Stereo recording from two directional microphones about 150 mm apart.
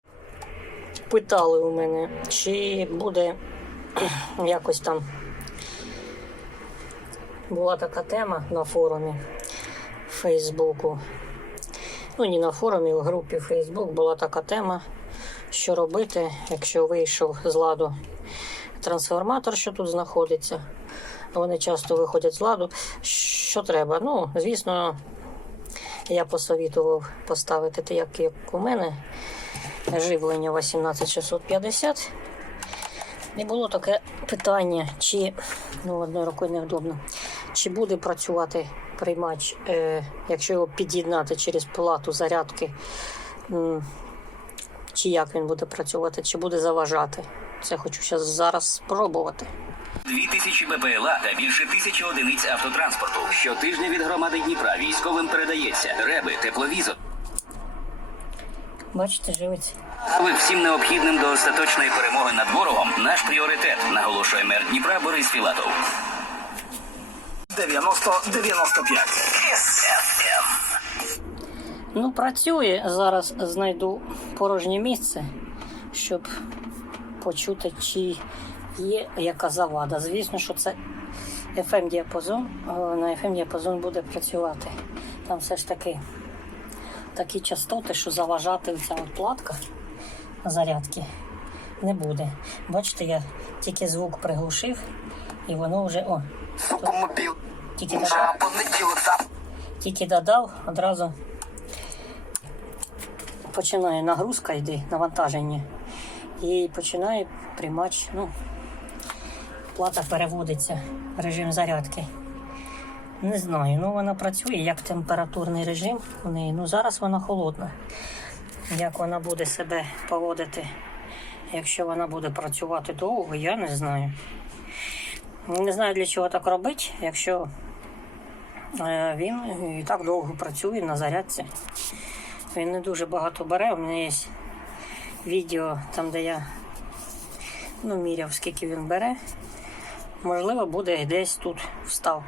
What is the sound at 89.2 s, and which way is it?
Speech, 10° right (ahead or behind).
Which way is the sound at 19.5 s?
5° right (ahead or behind).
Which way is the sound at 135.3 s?
Centre (ahead or behind).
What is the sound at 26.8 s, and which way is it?
Speech, 5° left (ahead or behind).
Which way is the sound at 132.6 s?
Centre (ahead or behind).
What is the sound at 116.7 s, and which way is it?
Speech, 10° right (ahead or behind).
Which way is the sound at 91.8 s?
15° right (ahead or behind).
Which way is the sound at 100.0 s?
10° right (ahead or behind).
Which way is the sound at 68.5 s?
20° right (ahead or behind).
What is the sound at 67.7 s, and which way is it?
Speech, 10° right (ahead or behind).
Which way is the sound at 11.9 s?
Centre (ahead or behind).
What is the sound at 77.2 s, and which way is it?
Speech, 10° left (ahead or behind).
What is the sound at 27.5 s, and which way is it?
Speech, 5° right (ahead or behind).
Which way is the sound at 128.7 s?
Centre (ahead or behind).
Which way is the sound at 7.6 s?
20° left (ahead or behind).